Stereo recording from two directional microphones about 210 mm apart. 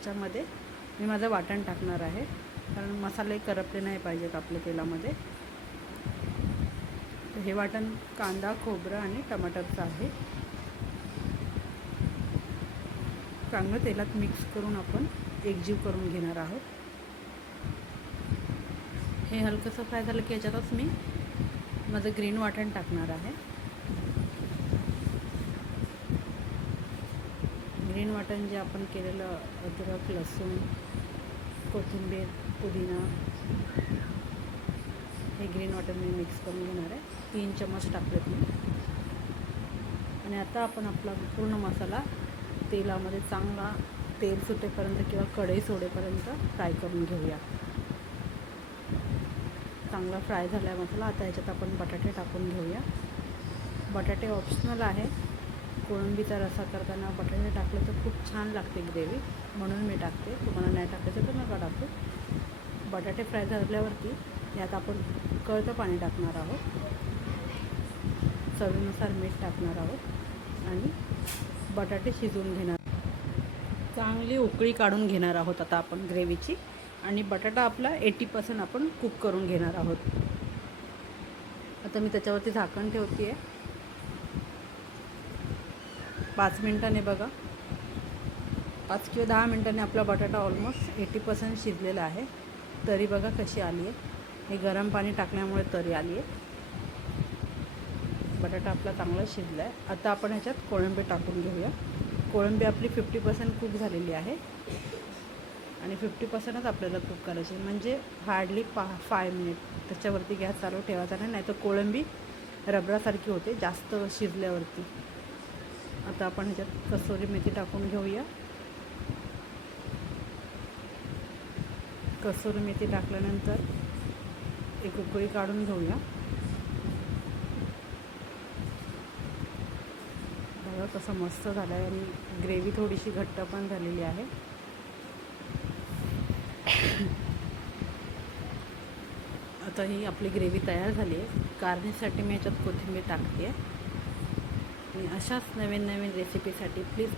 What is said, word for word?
त्याच्यामध्ये मी माझं वाटण टाकणार आहे, कारण मसाले करपले नाही पाहिजेत आपल्या तेलामध्ये. तर हे वाटण कांदा, खोबरं आणि टमाटरचं आहे. चांगलं तेलात मिक्स करून आपण एकजीव करून घेणार आहोत. हे हलकंसं फ्राय झालं की याच्यातच मी माझं ग्रीन वाटण टाकणार आहे. ग्रीन वाटण जे आपण केलेलं अद्रक, लसूण, कोथिंबीर, पुदिना, हे ग्रीन वाटण मी मिक्स करून घेणार आहे. तीन चम्मच टाकलेत मी. आणि आता आपण आपला पूर्ण मसाला तेलामध्ये चांगला तेल सुटेपर्यंत किंवा कढई सोडेपर्यंत फ्राय करून घेऊया. चांगला फ्राय झाला आहे मसाला. आता ह्याच्यात आपण बटाटे टाकून घेऊया. बटाटे ऑप्शनल आहे. कोळंबीचा रस्सा करताना बटाटे टाकले तर खूप छान लागते ग्रेव्ही, म्हणून मी टाकते. तुम्हाला नाही टाकायचं तर नका टाकू. बटाटे फ्राय झाल्यावरती यात आपण कळतं पाणी टाकणार आहोत. चवीनुसार मीठ टाकणार आहोत आणि बटाटे शिजवून घेणार. चांगली उकळी काढून घेणार आहोत आता आपण ग्रेव्हीची. आणि बटाटा आपला एटी पर्सेंट आपण कुक करून घेणार आहोत. आता मी त्याच्यावरती झाकण ठेवते आहे. पाच मिनटाने बघा, पाच किंवा दहा मिनटाने आपला बटाटा ऑलमोस्ट एटी पर्सेंट शिजलेला आहे. तरी बघा कशी आली आहे. हे गरम पाणी टाकल्यामुळे तरी आली आहे. बटाटा आपला चांगला शिजला आहे. आता आपण ह्याच्यात कोळंबी टाकून घेऊया. कोळंबी आपली फिफ्टी पर्सेंट कुक झालेली आहे आणि फिफ्टी पर्सेंटच आपल्याला कुक करायची, म्हणजे हार्डली पा फाय मिनिट त्याच्यावरती गॅस चालू ठेवायचा नाही, नाही तर कोळंबी रबरासारखी होते जास्त शिजल्यावरती. आता आपण ह्याच्यात कसुरी मेथी टाकून घेऊया. कसुरी मेथी टाकल्यानंतर एक उकळी काढून घेऊया. बघा कसं मस्त झालं आहे आणि ग्रेव्ही थोडीशी घट्ट पण झालेली आहे. आता ही आपली ग्रेव्ही तयार झाली आहे. गार्निशसाठी मी याच्यात कोथिंबीर टाकते आहे. आणि अशाच नवीन नवीन रेसिपीसाठी प्लीज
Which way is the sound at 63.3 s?
5° right (ahead or behind).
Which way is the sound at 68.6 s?
5° right (ahead or behind).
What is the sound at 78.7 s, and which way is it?
Speech, 15° right (ahead or behind).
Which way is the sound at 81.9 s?
15° right (ahead or behind).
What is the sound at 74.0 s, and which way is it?
Speech, 25° right (ahead or behind).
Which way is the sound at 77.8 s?
30° right (ahead or behind).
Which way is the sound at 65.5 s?
10° right (ahead or behind).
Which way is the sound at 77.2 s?
20° right (ahead or behind).